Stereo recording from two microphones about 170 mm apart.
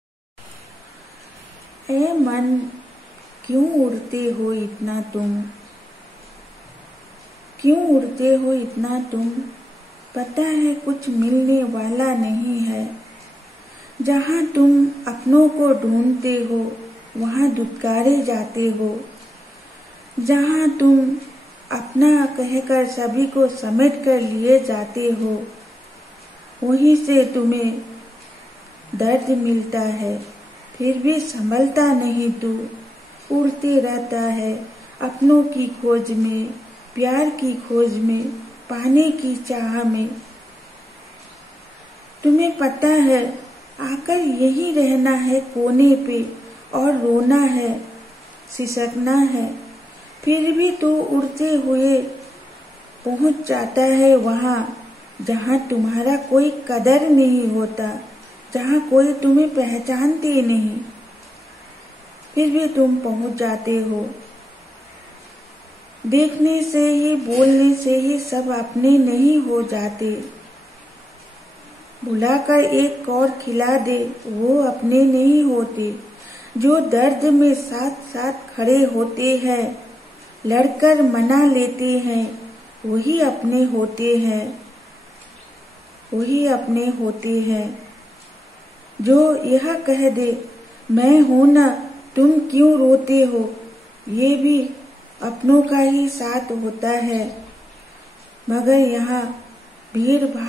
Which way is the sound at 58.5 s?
20° right (ahead or behind).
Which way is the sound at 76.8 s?
20° right (ahead or behind).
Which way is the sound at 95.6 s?
15° right (ahead or behind).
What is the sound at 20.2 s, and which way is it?
A woman's voice, 15° right (ahead or behind).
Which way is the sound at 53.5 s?
20° right (ahead or behind).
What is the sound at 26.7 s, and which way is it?
A woman's voice, 20° right (ahead or behind).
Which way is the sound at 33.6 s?
20° right (ahead or behind).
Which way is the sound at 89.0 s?
20° right (ahead or behind).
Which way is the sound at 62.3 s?
15° right (ahead or behind).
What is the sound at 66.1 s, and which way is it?
Speech, 20° right (ahead or behind).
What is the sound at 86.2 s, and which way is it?
A woman's voice, 20° right (ahead or behind).